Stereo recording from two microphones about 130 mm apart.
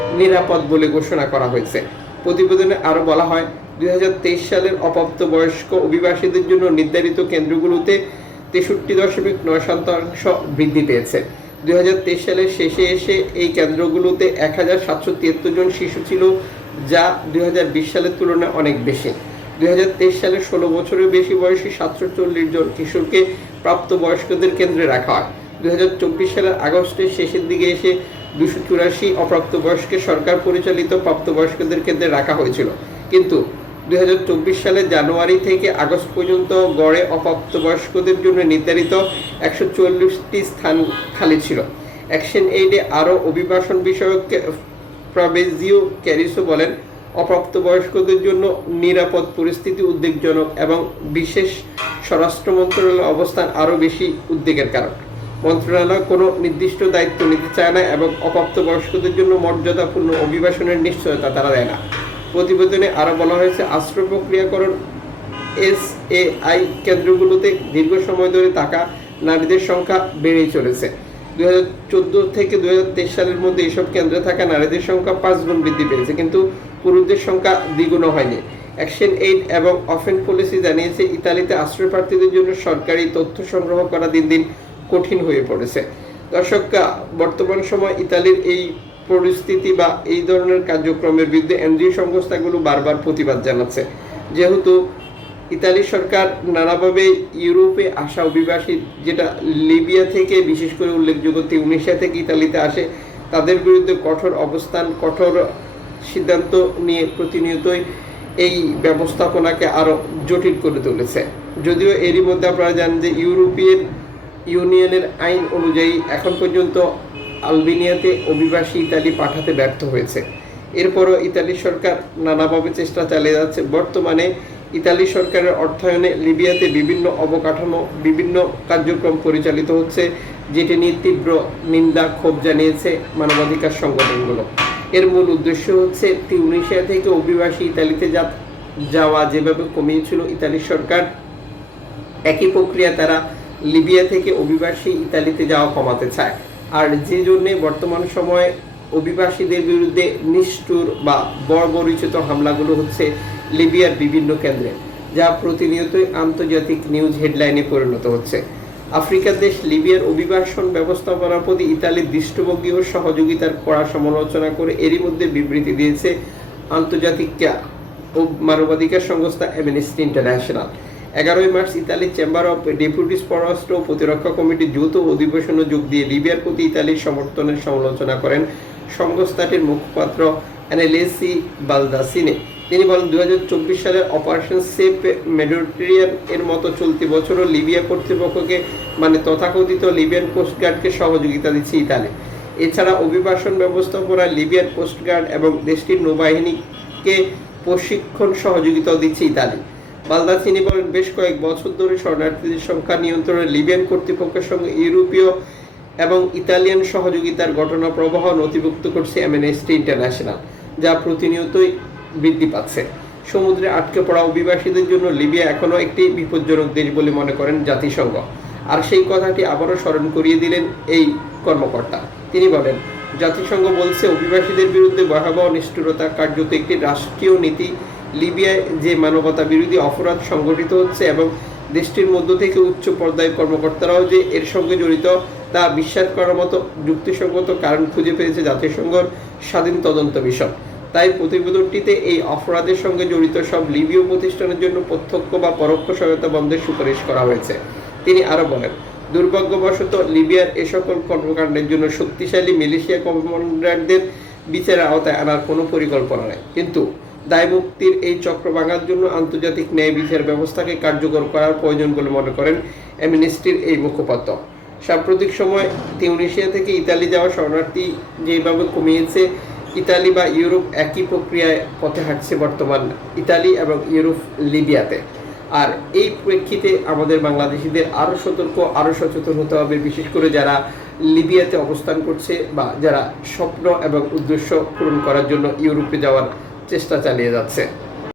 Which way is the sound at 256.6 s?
5° left (ahead or behind).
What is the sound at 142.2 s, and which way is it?
Speech, 10° left (ahead or behind).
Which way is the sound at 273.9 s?
10° left (ahead or behind).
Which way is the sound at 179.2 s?
10° left (ahead or behind).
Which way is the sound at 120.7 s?
10° left (ahead or behind).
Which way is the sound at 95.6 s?
5° left (ahead or behind).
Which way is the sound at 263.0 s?
5° left (ahead or behind).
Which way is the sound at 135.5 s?
10° left (ahead or behind).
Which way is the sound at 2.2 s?
10° left (ahead or behind).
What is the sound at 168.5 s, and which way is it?
Speech, 10° left (ahead or behind).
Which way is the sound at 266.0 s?
5° left (ahead or behind).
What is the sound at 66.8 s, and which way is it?
A man's voice, 5° left (ahead or behind).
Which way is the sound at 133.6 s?
10° left (ahead or behind).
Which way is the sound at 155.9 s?
10° left (ahead or behind).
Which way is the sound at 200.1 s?
10° left (ahead or behind).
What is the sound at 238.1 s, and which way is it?
A man's voice, 10° left (ahead or behind).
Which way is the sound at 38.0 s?
5° left (ahead or behind).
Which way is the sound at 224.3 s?
10° left (ahead or behind).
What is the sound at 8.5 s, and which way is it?
A man's voice, 10° left (ahead or behind).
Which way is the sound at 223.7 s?
15° right (ahead or behind).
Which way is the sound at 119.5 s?
10° left (ahead or behind).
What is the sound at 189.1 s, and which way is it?
Speech, 10° left (ahead or behind).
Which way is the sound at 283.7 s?
10° left (ahead or behind).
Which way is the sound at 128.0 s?
5° left (ahead or behind).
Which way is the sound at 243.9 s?
5° left (ahead or behind).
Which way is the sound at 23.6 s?
10° left (ahead or behind).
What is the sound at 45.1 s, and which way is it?
A man's voice, 5° left (ahead or behind).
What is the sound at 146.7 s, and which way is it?
Speech, 15° left (ahead or behind).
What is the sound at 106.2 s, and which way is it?
A man's voice, 10° left (ahead or behind).